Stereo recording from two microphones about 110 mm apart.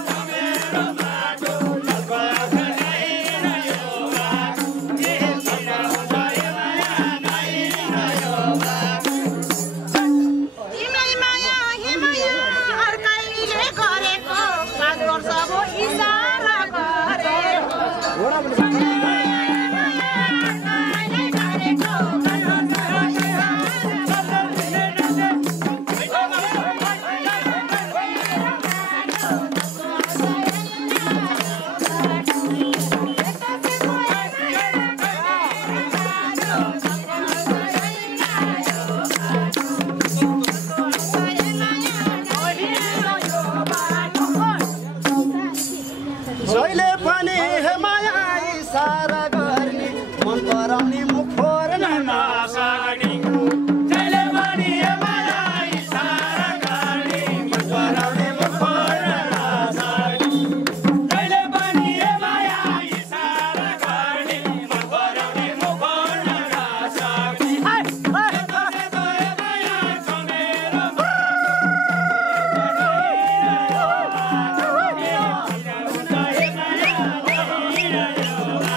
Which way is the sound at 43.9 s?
30° right (ahead or behind).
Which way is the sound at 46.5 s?
5° left (ahead or behind).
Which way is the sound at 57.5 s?
5° right (ahead or behind).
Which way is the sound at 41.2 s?
45° right (ahead or behind).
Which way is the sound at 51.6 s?
Centre (ahead or behind).